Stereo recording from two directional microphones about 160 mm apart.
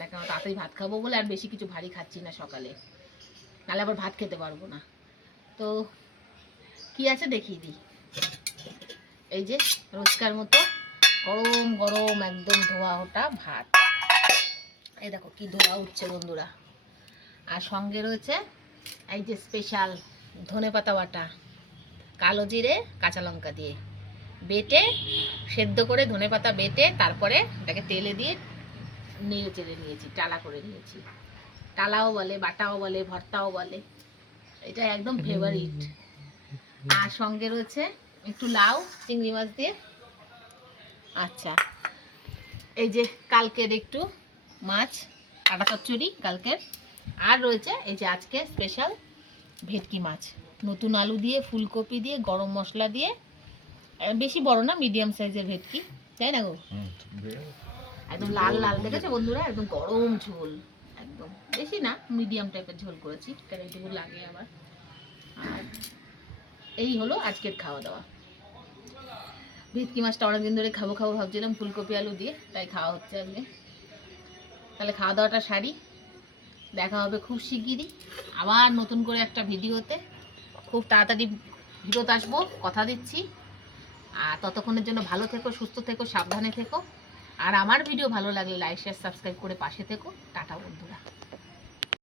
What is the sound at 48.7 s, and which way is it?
A woman's voice, 40° right (ahead or behind).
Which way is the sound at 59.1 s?
5° right (ahead or behind).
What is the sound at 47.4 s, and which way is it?
A woman's voice, 25° right (ahead or behind).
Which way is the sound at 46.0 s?
40° right (ahead or behind).